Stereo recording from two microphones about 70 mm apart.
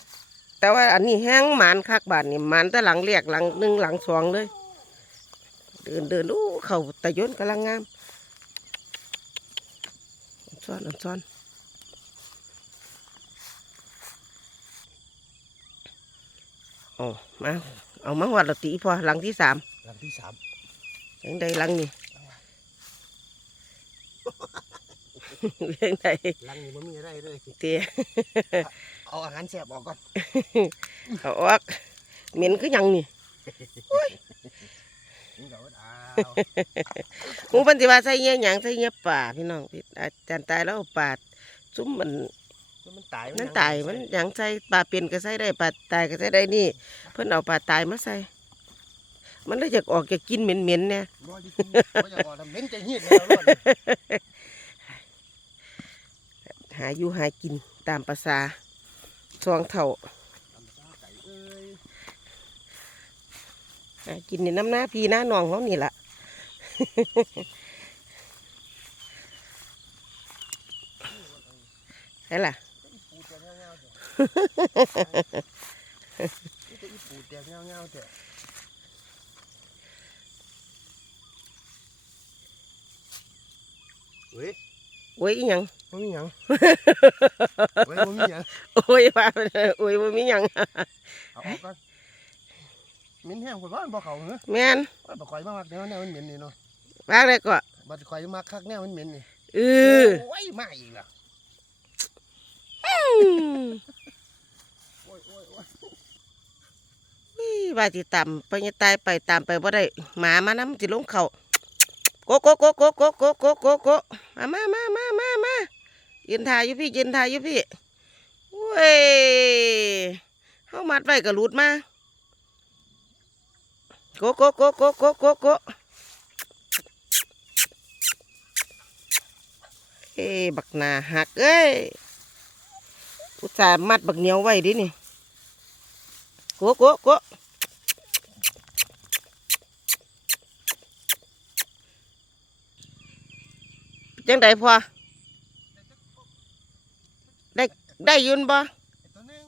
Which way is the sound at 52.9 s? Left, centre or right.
Left.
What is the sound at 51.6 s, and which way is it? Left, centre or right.
Speech, left.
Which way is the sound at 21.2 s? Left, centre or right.
Centre.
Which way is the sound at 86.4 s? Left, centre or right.
Right.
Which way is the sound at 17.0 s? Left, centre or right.
Left.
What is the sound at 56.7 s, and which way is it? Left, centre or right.
Speech, left.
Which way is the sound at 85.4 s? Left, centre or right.
Right.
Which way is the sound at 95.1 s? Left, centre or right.
Right.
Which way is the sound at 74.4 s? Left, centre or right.
Right.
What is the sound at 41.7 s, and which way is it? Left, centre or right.
Speech, left.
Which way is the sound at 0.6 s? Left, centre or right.
Left.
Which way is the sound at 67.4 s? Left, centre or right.
Centre.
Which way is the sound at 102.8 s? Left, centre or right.
Centre.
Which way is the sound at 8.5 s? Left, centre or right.
Left.